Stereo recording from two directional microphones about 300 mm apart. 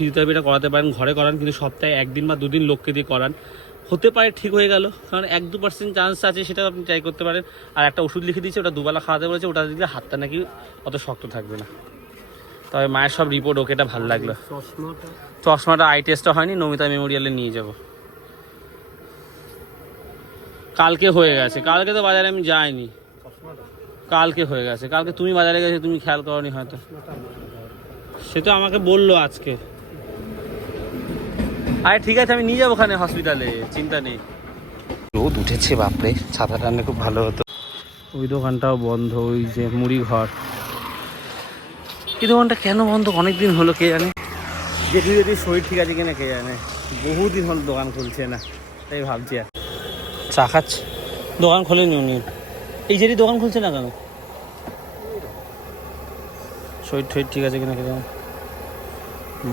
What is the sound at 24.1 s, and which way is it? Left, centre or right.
A man's voice, centre.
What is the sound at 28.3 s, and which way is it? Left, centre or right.
Speech, right.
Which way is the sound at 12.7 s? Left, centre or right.
Centre.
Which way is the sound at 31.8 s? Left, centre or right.
Centre.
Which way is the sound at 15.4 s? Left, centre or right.
Centre.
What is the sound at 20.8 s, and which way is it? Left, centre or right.
A man's voice, centre.